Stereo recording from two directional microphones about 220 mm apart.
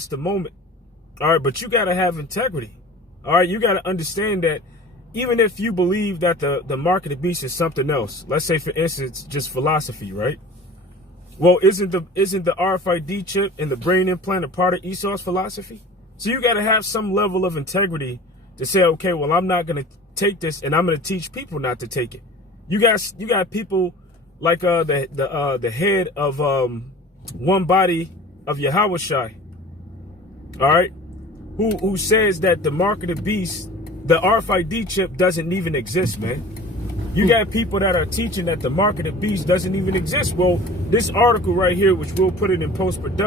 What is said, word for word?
the moment. All right, but you got to have integrity. All right, you got to understand that even if you believe that the, the mark of the beast is something else, let's say, for instance, just philosophy, right? Well, isn't the isn't the R F I D chip and the brain implant a part of Esau's philosophy? So you got to have some level of integrity to say, okay, well, I'm not going to take this, and I'm going to teach people not to take it. You guys, you got people like uh, the the uh, the head of um, One Body of Yahawashi, all right, who who says that the mark of the beast, the R F I D chip, doesn't even exist, man. You got people that are teaching that the mark of the beast doesn't even exist. Well, this article right here, which we'll put it in post-production,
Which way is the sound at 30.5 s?
15° left (ahead or behind).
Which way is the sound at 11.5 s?
15° left (ahead or behind).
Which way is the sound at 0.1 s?
15° left (ahead or behind).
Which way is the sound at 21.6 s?
15° left (ahead or behind).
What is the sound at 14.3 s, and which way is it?
Speech, 15° left (ahead or behind).